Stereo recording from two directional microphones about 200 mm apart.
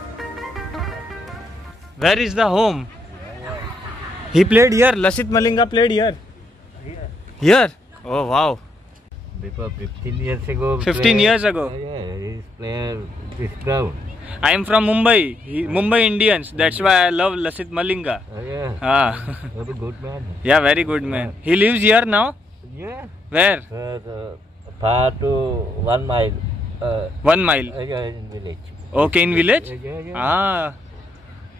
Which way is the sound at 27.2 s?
5° right (ahead or behind).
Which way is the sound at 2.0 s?
Centre (ahead or behind).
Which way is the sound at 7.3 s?
5° left (ahead or behind).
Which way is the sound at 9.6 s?
10° right (ahead or behind).